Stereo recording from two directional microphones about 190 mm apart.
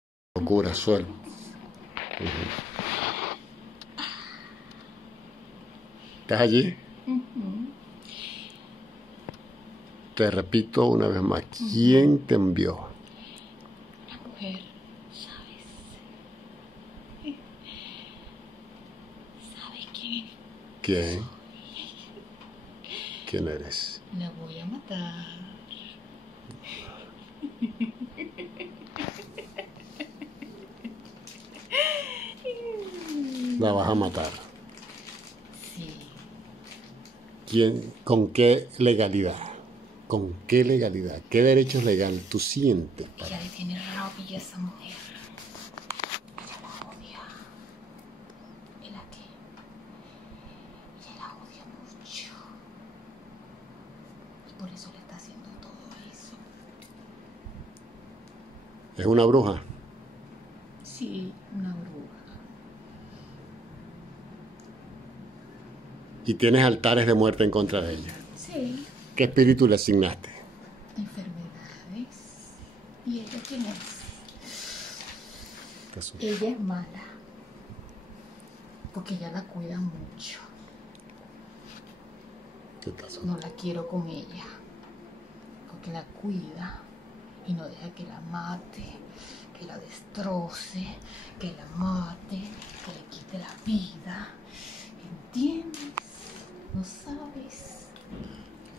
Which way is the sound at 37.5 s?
30° right (ahead or behind).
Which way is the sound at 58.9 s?
30° right (ahead or behind).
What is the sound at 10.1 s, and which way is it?
Speech, 20° right (ahead or behind).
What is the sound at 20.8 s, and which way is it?
Speech, 25° right (ahead or behind).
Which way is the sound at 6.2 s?
20° right (ahead or behind).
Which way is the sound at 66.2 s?
30° right (ahead or behind).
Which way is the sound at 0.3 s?
10° right (ahead or behind).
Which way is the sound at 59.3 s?
30° right (ahead or behind).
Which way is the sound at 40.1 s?
50° right (ahead or behind).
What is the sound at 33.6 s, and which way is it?
Speech, 20° right (ahead or behind).